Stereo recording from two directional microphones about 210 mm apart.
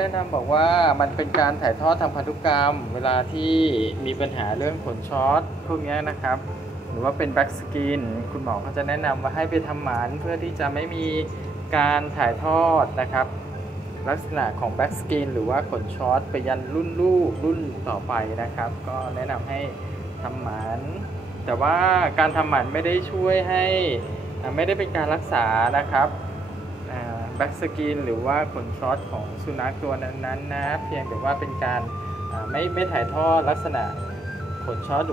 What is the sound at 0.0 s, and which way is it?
Speech, 25° left (ahead or behind).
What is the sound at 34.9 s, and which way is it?
Speech, 10° left (ahead or behind).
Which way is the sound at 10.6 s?
5° left (ahead or behind).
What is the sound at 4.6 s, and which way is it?
Speech, 10° left (ahead or behind).